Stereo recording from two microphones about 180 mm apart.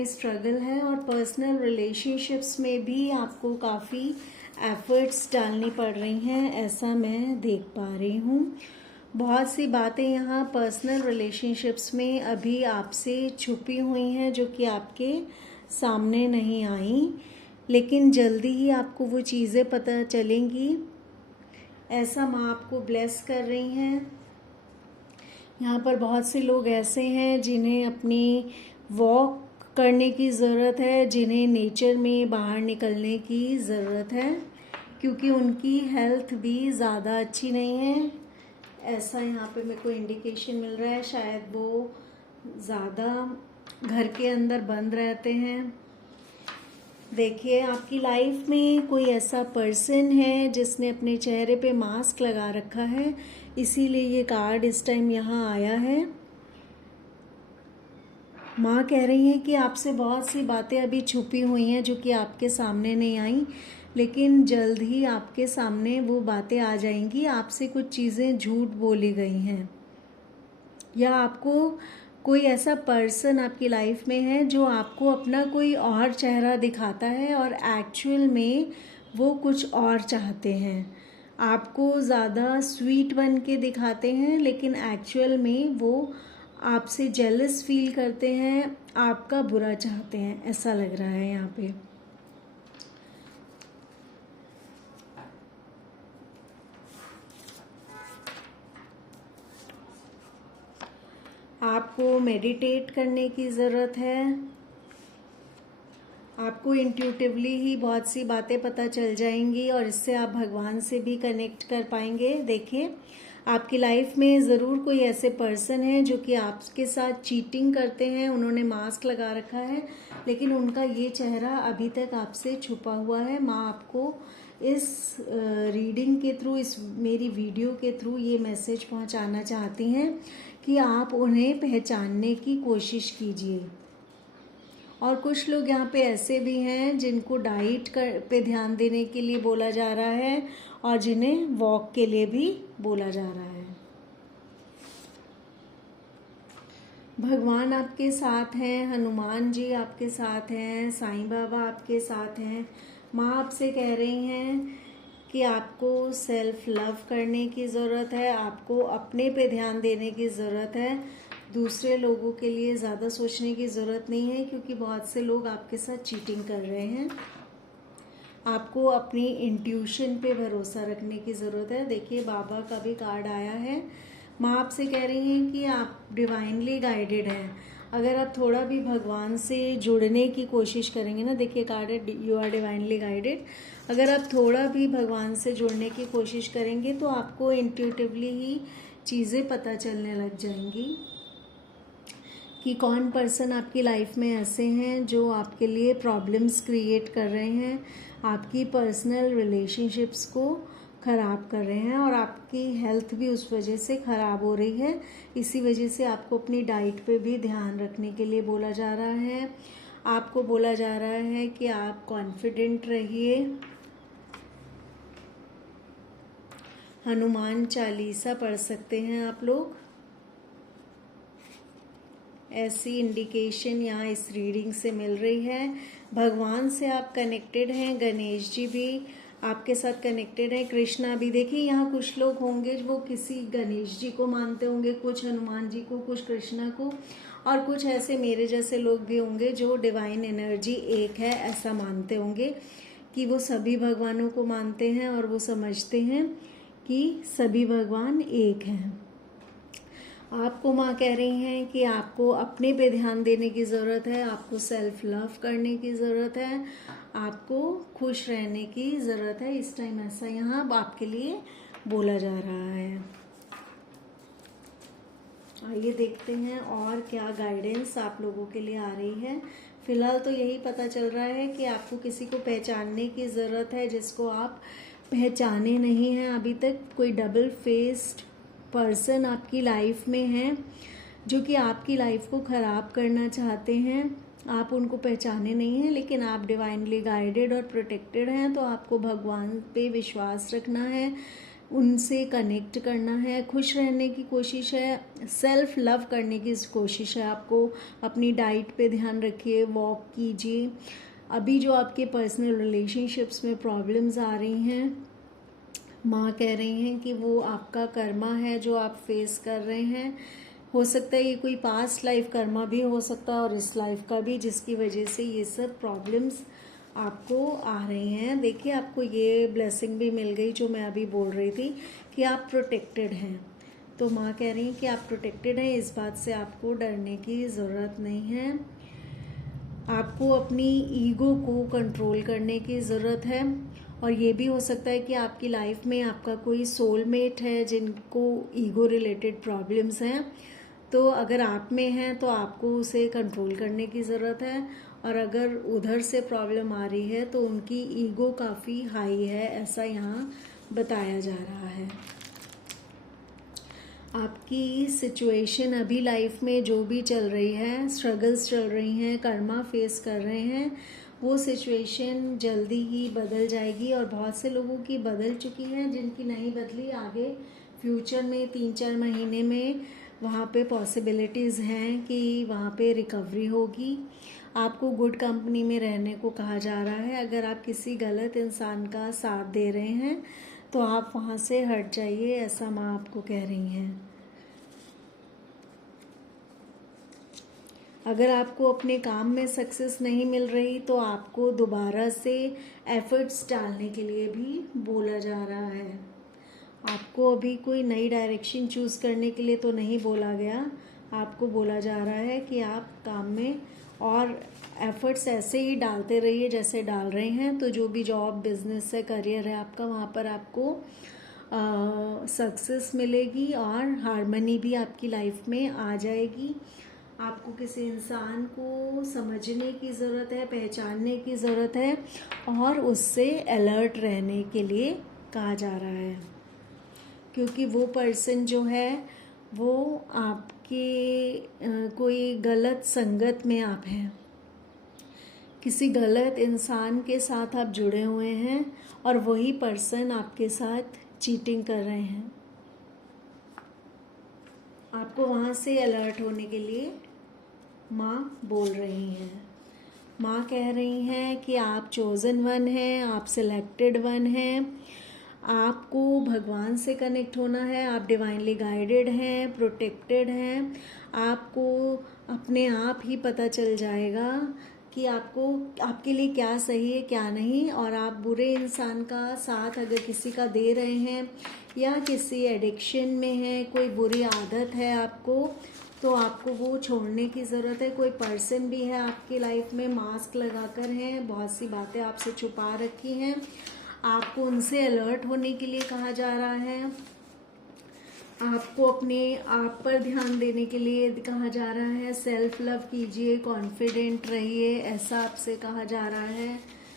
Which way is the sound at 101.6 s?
45° left (ahead or behind).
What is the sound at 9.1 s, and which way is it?
A woman's voice, 45° left (ahead or behind).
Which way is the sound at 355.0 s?
55° left (ahead or behind).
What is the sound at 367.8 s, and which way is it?
A woman's voice, 65° left (ahead or behind).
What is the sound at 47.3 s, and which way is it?
Speech, 45° left (ahead or behind).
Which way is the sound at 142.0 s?
40° left (ahead or behind).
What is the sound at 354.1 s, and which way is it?
A woman's voice, 55° left (ahead or behind).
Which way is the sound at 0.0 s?
55° left (ahead or behind).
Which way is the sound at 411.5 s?
55° left (ahead or behind).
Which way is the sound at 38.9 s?
55° left (ahead or behind).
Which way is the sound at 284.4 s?
60° left (ahead or behind).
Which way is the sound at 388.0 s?
55° left (ahead or behind).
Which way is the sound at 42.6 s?
55° left (ahead or behind).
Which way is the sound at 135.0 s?
55° left (ahead or behind).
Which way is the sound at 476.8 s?
55° left (ahead or behind).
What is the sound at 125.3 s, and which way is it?
A woman's voice, 60° left (ahead or behind).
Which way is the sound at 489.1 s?
55° left (ahead or behind).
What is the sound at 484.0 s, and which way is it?
A woman's voice, 55° left (ahead or behind).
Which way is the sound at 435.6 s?
50° left (ahead or behind).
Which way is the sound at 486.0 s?
55° left (ahead or behind).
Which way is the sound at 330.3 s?
50° left (ahead or behind).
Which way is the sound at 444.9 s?
50° left (ahead or behind).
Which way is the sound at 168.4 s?
50° left (ahead or behind).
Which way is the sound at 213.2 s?
45° left (ahead or behind).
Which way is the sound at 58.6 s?
40° left (ahead or behind).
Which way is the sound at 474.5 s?
50° left (ahead or behind).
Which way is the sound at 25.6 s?
40° left (ahead or behind).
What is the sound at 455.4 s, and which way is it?
A woman's voice, 50° left (ahead or behind).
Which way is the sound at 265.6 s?
55° left (ahead or behind).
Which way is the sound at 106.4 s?
50° left (ahead or behind).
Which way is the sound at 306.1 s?
55° left (ahead or behind).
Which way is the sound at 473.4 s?
55° left (ahead or behind).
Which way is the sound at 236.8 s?
50° left (ahead or behind).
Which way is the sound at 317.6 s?
50° left (ahead or behind).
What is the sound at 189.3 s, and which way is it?
A woman's voice, 55° left (ahead or behind).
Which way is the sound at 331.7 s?
45° left (ahead or behind).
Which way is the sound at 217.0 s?
50° left (ahead or behind).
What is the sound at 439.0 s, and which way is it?
A woman's voice, 35° left (ahead or behind).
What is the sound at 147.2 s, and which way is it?
A woman's voice, 55° left (ahead or behind).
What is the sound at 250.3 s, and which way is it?
A woman's voice, 50° left (ahead or behind).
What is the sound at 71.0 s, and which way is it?
A woman's voice, 60° left (ahead or behind).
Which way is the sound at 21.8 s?
55° left (ahead or behind).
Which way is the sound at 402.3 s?
55° left (ahead or behind).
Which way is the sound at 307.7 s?
45° left (ahead or behind).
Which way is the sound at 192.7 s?
50° left (ahead or behind).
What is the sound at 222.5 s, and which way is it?
A woman's voice, 50° left (ahead or behind).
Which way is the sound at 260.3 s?
55° left (ahead or behind).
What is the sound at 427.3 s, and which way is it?
Mantra, 55° left (ahead or behind).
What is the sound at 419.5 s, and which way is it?
A woman's voice, 60° left (ahead or behind).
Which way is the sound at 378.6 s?
55° left (ahead or behind).